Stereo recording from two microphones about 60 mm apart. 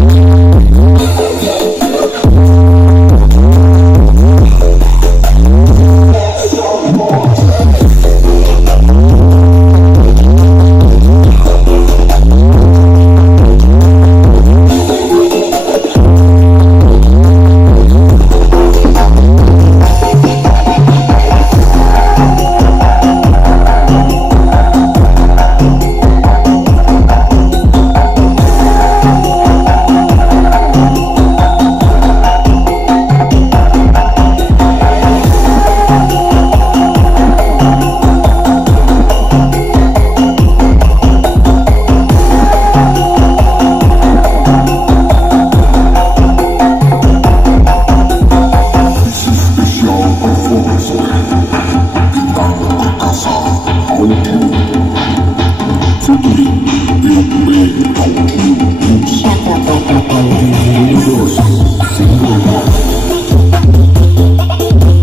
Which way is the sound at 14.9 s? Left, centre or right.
Right.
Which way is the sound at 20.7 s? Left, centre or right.
Centre.